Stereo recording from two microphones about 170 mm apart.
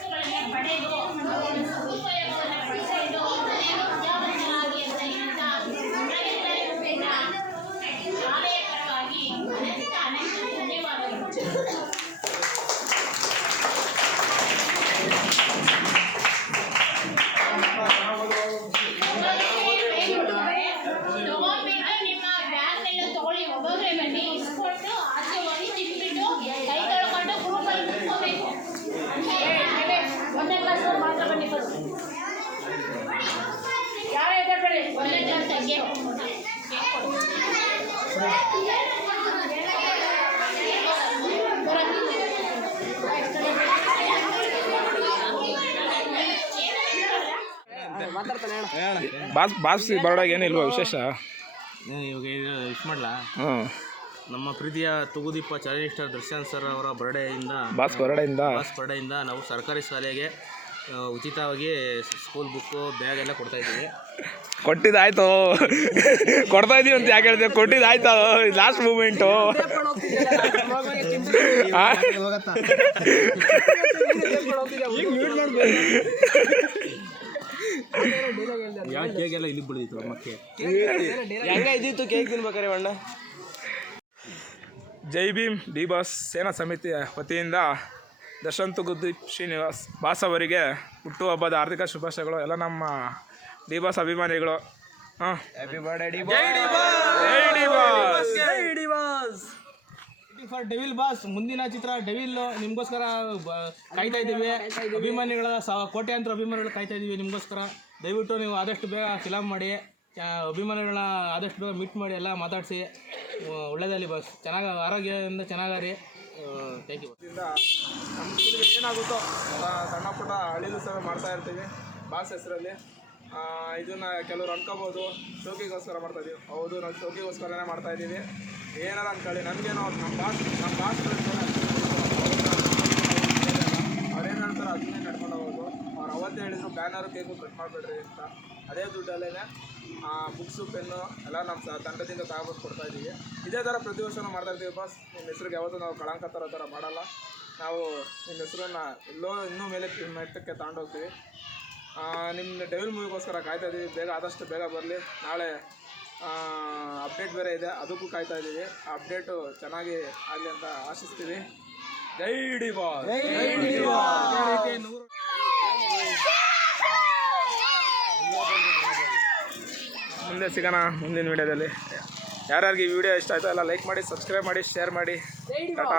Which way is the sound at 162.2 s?
5° left (ahead or behind).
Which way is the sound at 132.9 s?
Centre (ahead or behind).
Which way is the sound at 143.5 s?
15° left (ahead or behind).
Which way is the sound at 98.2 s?
15° left (ahead or behind).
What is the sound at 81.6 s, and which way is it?
Speech, 50° left (ahead or behind).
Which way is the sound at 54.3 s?
40° left (ahead or behind).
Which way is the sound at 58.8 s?
40° left (ahead or behind).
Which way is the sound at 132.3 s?
20° right (ahead or behind).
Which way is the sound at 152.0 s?
10° left (ahead or behind).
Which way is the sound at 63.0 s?
65° left (ahead or behind).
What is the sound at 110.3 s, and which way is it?
Speech, 35° left (ahead or behind).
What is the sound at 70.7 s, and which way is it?
Speech, 10° right (ahead or behind).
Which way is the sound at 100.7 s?
35° left (ahead or behind).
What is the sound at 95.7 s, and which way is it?
A man's voice, 10° left (ahead or behind).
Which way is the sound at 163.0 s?
20° left (ahead or behind).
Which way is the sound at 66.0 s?
15° left (ahead or behind).